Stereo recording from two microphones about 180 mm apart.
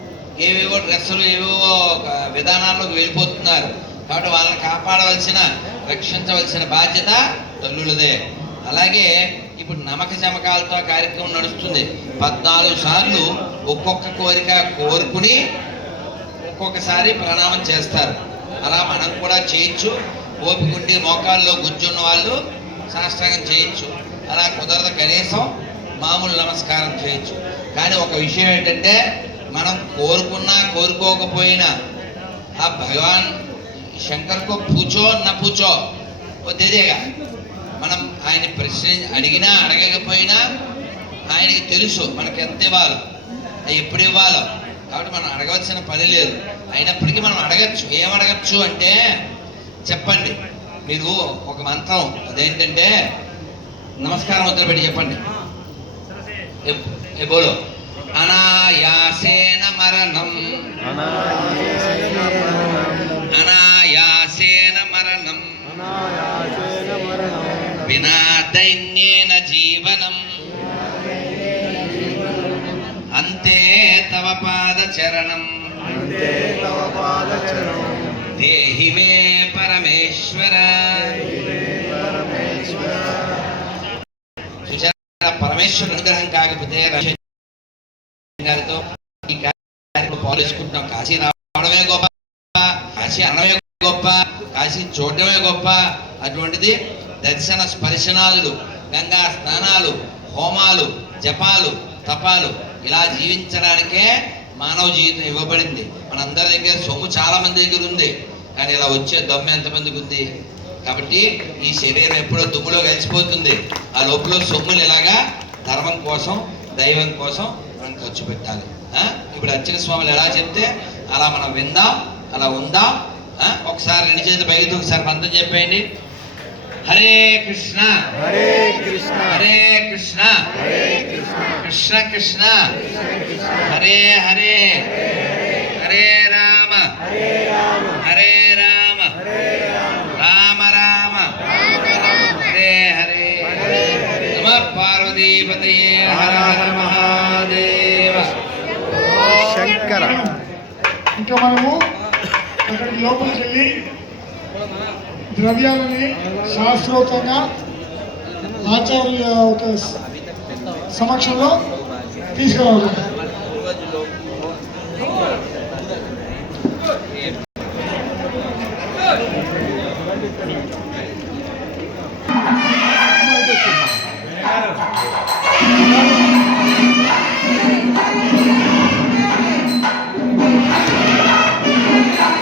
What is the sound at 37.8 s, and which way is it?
A man's voice, 20° left (ahead or behind).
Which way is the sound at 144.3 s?
25° left (ahead or behind).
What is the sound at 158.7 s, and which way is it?
A man's voice, 30° left (ahead or behind).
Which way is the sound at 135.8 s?
70° right (ahead or behind).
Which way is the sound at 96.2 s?
20° left (ahead or behind).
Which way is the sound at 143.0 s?
20° left (ahead or behind).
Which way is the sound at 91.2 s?
25° left (ahead or behind).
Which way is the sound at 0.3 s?
20° left (ahead or behind).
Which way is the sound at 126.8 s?
35° left (ahead or behind).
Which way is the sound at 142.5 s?
5° right (ahead or behind).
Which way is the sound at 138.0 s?
90° right.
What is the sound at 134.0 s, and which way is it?
Speech, 45° right (ahead or behind).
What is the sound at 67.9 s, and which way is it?
Sheep, 60° right (ahead or behind).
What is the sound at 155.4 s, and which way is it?
A man's voice, 20° left (ahead or behind).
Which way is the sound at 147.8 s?
20° left (ahead or behind).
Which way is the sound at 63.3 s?
90° right.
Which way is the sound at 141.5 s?
65° right (ahead or behind).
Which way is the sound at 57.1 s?
15° left (ahead or behind).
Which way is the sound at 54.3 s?
20° left (ahead or behind).